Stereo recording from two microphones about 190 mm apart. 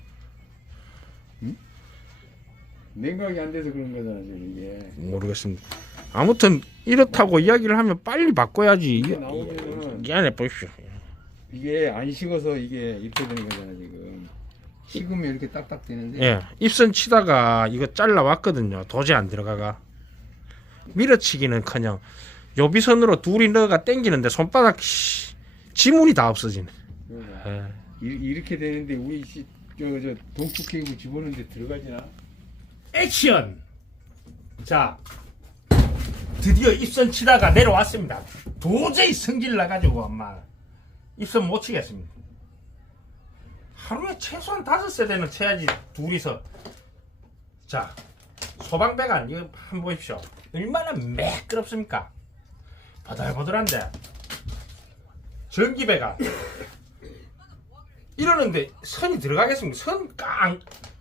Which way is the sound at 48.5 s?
20° left (ahead or behind).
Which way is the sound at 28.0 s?
65° left (ahead or behind).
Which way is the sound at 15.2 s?
75° left (ahead or behind).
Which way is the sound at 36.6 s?
10° left (ahead or behind).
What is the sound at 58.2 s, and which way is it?
Speech, 20° left (ahead or behind).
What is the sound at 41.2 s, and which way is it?
Speech, 10° left (ahead or behind).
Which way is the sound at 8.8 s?
45° left (ahead or behind).